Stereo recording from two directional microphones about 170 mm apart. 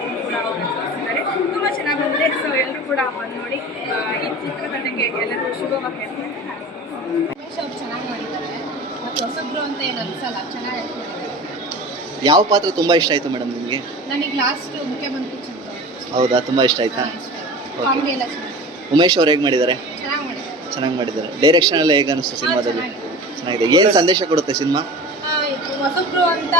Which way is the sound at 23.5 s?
25° right (ahead or behind).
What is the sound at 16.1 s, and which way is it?
A man's voice, 35° right (ahead or behind).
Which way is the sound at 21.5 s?
25° right (ahead or behind).